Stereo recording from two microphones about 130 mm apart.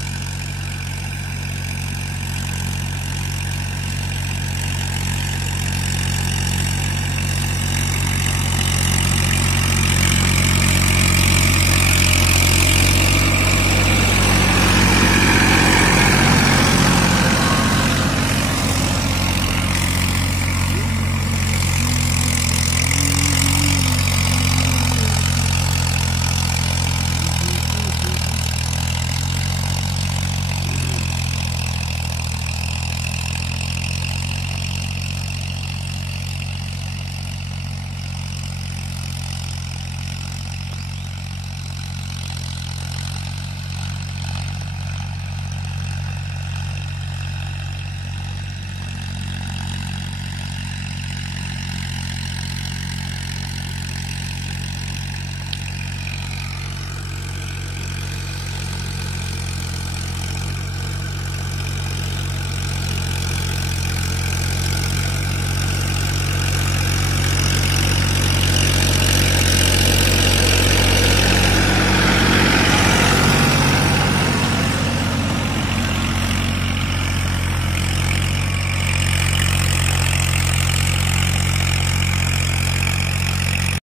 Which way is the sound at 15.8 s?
15° right (ahead or behind).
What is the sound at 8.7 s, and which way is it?
Vehicle, 40° left (ahead or behind).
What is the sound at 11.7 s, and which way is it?
Vehicle, 45° left (ahead or behind).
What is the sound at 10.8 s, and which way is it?
Vehicle, 65° left (ahead or behind).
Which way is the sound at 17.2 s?
Centre (ahead or behind).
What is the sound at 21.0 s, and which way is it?
Vehicle, 10° left (ahead or behind).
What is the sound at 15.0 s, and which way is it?
Vehicle, 10° left (ahead or behind).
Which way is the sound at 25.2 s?
35° left (ahead or behind).